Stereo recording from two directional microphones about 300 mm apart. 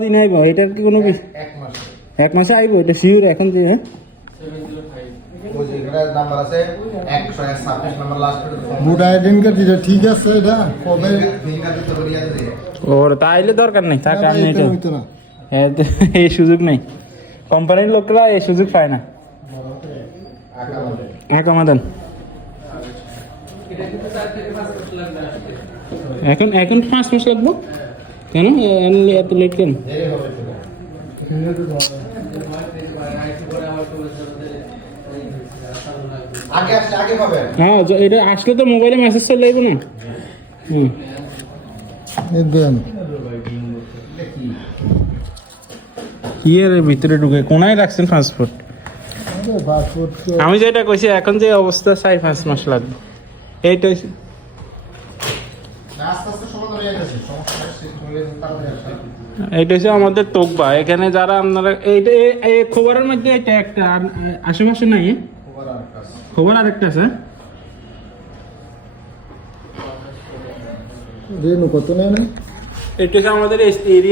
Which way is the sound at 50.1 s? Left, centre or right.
Centre.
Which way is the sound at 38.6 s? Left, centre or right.
Left.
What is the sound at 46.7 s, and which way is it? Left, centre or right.
Speech, left.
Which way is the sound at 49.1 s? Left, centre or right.
Centre.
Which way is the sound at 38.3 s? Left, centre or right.
Centre.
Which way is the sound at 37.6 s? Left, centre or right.
Left.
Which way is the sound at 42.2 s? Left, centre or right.
Centre.